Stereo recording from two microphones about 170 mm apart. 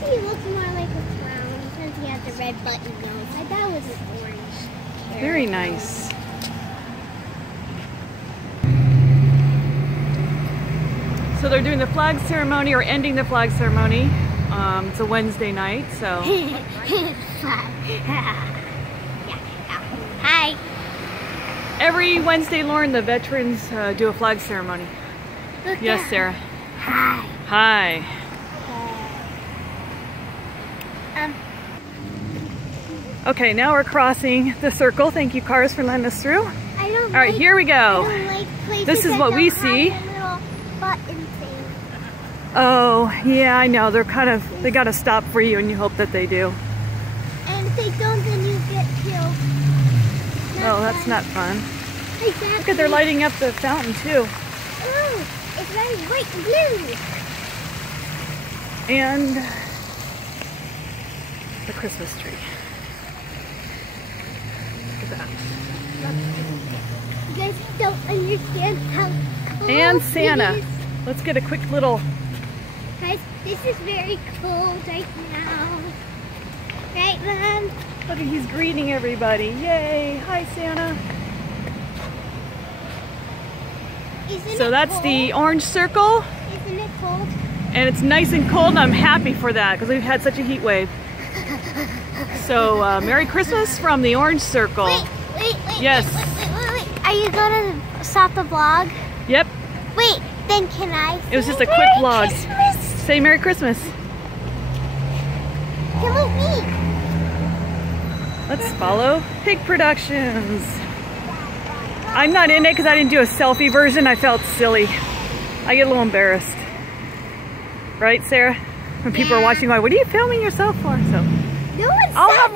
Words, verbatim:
He looks more like a clown since he has the red button nose. I thought it was an orange character. Very nice. So they're doing the flag ceremony, or ending the flag ceremony. Um, it's a Wednesday night, so. Hi. Every Wednesday, Lauren, the veterans uh, do a flag ceremony. Look yes, Sarah. Hi. Hi. Um. Okay, now we're crossing the circle. Thank you, cars, for letting us through. I don't All right, like, here we go. I don't like this is what we see. Button thing. Oh, yeah, I know. They're kind of, they got to stop for you, and you hope that they do. And if they don't, then you get killed. Not oh, that's fun. Not fun. Exactly. Look at, they're lighting up the fountain, too. Oh, it's very white and blue. And the Christmas tree. Look at that. You guys don't understand how cool and Santa. It is. Let's get a quick little... Guys, this is very cold right now. Right, Mom? Look, he's greeting everybody. Yay! Hi, Santa. Isn't so that's cold? The orange circle. Isn't it cold? And it's nice and cold, and I'm happy for that because we've had such a heat wave. So, uh, Merry Christmas from the orange circle. Wait, wait, wait. Yes. Wait, wait, wait, wait, wait. Are you going to stop the vlog? Yep. Wait, then can I say It was just a quick Merry vlog. Christmas? Say Merry Christmas. Come with me. Let's follow Pig Productions. I'm not in it because I didn't do a selfie version. I felt silly. I get a little embarrassed. Right, Sarah? When people yeah. are watching, like, what are you filming yourself for? So, no one's I'll have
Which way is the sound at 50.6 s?
10° right (ahead or behind).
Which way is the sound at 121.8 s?
40° left (ahead or behind).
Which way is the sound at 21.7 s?
Centre (ahead or behind).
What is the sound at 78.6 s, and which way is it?
Speech, 10° left (ahead or behind).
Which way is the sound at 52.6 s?
Centre (ahead or behind).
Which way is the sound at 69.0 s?
35° left (ahead or behind).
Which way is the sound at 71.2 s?
Centre (ahead or behind).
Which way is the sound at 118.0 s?
10° right (ahead or behind).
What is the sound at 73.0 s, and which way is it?
Speech, 60° left (ahead or behind).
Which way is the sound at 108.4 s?
5° right (ahead or behind).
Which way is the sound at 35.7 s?
15° right (ahead or behind).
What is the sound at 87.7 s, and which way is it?
Speech, 5° right (ahead or behind).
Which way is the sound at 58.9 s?
10° right (ahead or behind).